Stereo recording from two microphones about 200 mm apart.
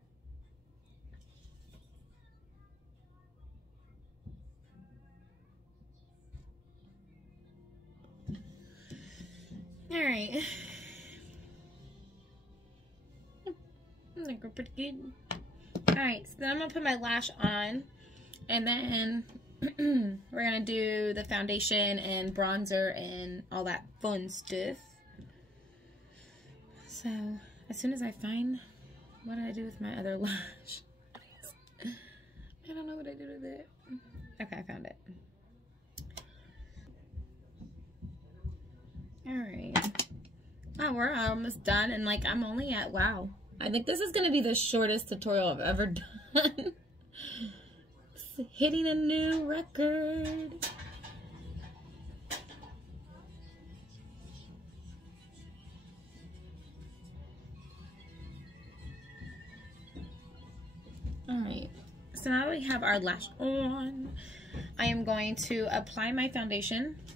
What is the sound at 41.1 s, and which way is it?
A woman's voice, 5° right (ahead or behind).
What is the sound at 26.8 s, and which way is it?
A woman's voice, centre (ahead or behind).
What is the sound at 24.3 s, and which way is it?
A woman's voice, centre (ahead or behind).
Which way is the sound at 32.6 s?
10° right (ahead or behind).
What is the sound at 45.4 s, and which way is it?
Speech, 25° right (ahead or behind).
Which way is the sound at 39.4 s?
5° right (ahead or behind).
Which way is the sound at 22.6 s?
15° right (ahead or behind).